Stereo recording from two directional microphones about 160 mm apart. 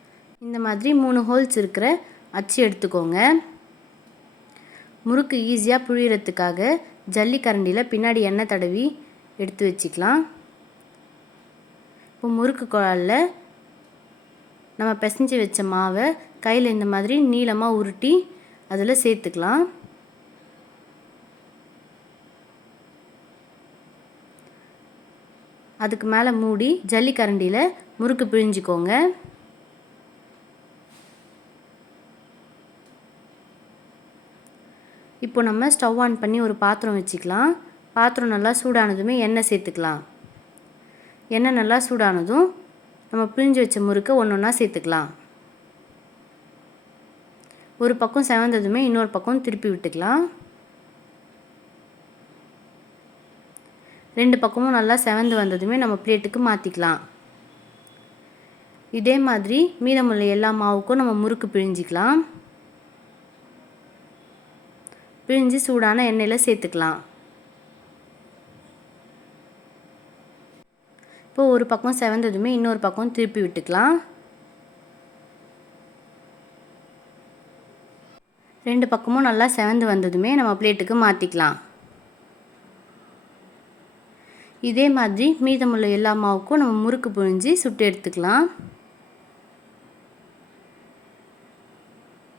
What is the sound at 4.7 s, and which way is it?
A woman's voice, 20° left (ahead or behind).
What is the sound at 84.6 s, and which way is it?
A woman's voice, 15° left (ahead or behind).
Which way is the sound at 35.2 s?
15° left (ahead or behind).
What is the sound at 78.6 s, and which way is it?
A woman's voice, 15° left (ahead or behind).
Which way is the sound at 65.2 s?
15° left (ahead or behind).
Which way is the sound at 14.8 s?
15° left (ahead or behind).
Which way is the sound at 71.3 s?
10° left (ahead or behind).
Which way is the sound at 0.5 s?
20° left (ahead or behind).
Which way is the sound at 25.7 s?
20° left (ahead or behind).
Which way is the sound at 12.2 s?
15° left (ahead or behind).